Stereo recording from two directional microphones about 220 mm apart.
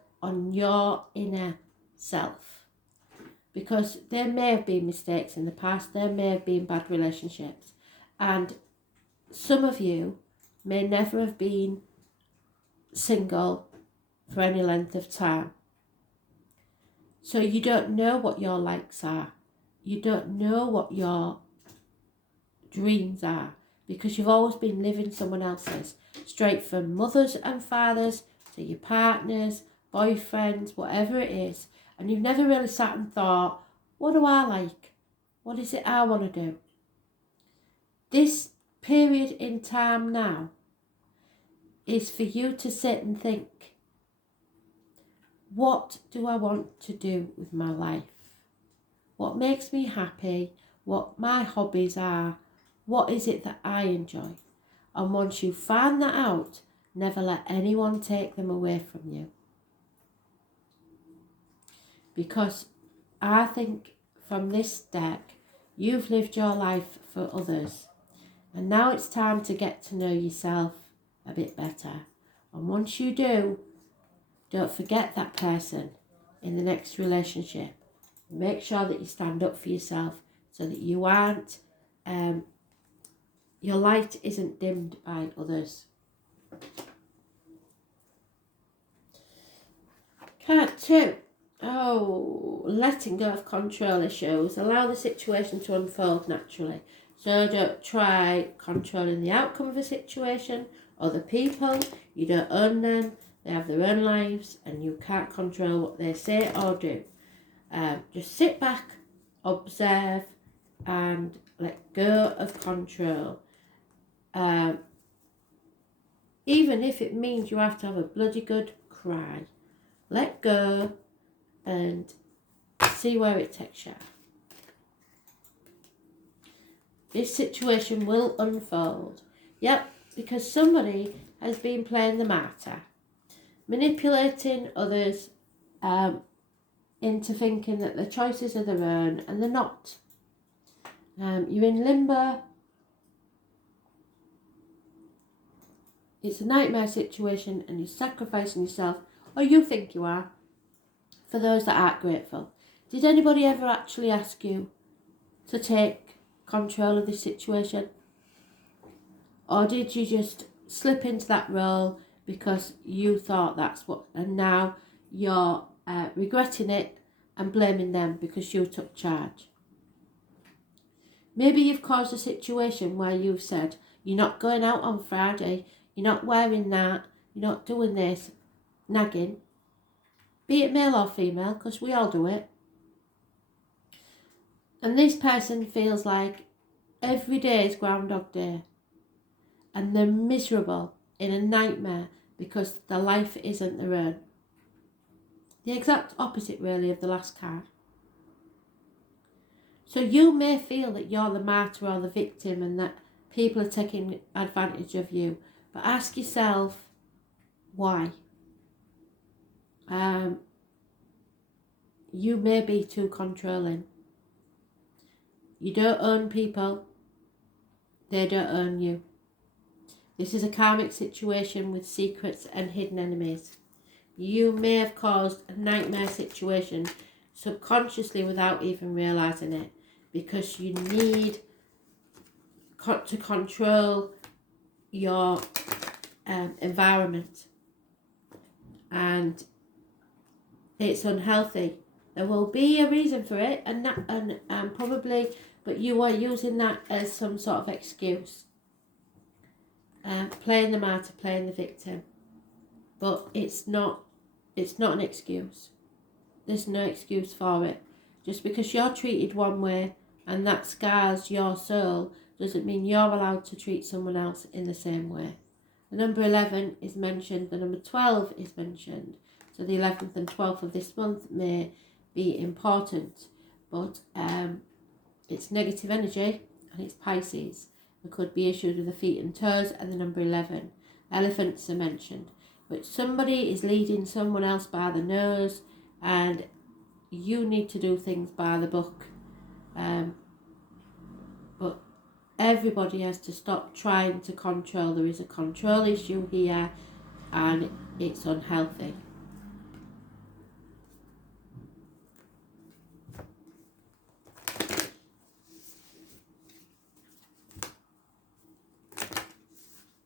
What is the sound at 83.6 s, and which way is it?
Speech, 35° left (ahead or behind).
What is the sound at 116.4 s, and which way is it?
Speech, 30° left (ahead or behind).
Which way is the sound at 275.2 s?
25° left (ahead or behind).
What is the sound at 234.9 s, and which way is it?
Speech, 30° left (ahead or behind).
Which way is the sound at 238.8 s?
35° left (ahead or behind).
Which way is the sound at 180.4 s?
25° left (ahead or behind).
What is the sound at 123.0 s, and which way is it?
Speech, 30° left (ahead or behind).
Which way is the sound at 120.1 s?
30° left (ahead or behind).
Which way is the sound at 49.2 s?
25° left (ahead or behind).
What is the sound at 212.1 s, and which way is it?
Speech, 25° left (ahead or behind).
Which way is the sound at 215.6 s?
25° left (ahead or behind).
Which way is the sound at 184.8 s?
25° left (ahead or behind).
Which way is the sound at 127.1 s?
25° left (ahead or behind).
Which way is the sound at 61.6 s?
25° left (ahead or behind).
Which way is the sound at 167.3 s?
25° left (ahead or behind).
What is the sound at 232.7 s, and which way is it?
Speech, 30° left (ahead or behind).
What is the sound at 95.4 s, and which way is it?
Speech, 35° left (ahead or behind).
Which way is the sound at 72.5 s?
25° left (ahead or behind).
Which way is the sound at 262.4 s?
25° left (ahead or behind).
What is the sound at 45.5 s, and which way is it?
Speech, 25° left (ahead or behind).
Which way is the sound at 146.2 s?
20° left (ahead or behind).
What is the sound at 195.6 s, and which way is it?
Speech, 25° left (ahead or behind).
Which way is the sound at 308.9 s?
10° left (ahead or behind).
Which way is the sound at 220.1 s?
20° left (ahead or behind).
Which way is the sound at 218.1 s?
25° left (ahead or behind).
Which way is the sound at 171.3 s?
20° left (ahead or behind).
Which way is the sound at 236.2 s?
30° left (ahead or behind).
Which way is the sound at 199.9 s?
25° left (ahead or behind).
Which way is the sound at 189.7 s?
25° left (ahead or behind).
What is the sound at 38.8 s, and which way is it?
Speech, 25° left (ahead or behind).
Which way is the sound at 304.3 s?
10° left (ahead or behind).